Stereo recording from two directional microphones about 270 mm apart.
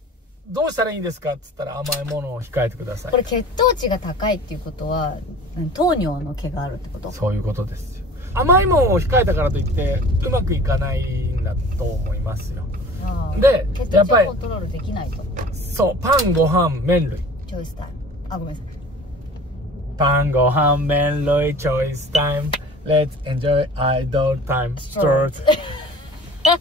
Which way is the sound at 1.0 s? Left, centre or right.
Centre.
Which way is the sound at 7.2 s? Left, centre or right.
Centre.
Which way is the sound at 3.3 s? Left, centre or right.
Centre.